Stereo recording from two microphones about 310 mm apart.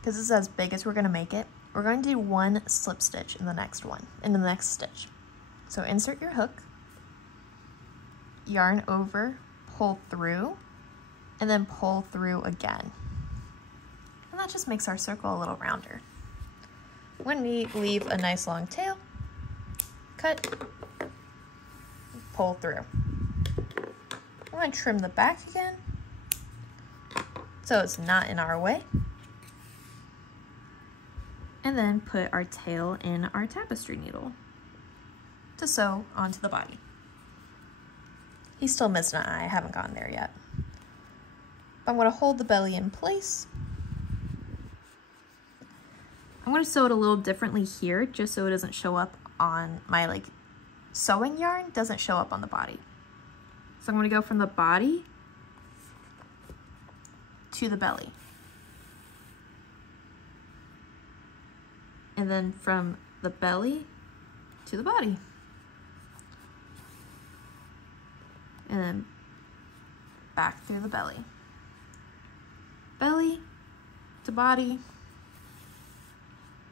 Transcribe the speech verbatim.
because it's as big as we're going to make it, we're going to do one slip stitch in the next one, in the next stitch. So insert your hook, yarn over, pull through, and then pull through again. And that just makes our circle a little rounder. When we leave a nice long tail, cut, pull through. I'm going to trim the back again so it's not in our way. And then put our tail in our tapestry needle to sew onto the body. He's still missing an eye, I haven't gotten there yet. I'm going to hold the belly in place. I'm going to sew it a little differently here just so it doesn't show up on my like sewing yarn, doesn't show up on the body. So I'm going to go from the body to the belly. And then from the belly to the body. And then back through the belly. Belly to body.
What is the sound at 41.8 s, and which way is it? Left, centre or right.
A woman's voice, centre.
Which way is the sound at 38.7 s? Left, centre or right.
Centre.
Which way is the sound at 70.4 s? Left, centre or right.
Centre.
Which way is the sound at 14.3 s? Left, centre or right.
Centre.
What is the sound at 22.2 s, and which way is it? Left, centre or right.
Speech, centre.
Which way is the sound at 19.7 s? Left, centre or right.
Centre.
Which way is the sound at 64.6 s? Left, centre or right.
Left.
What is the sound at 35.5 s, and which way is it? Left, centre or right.
A woman's voice, centre.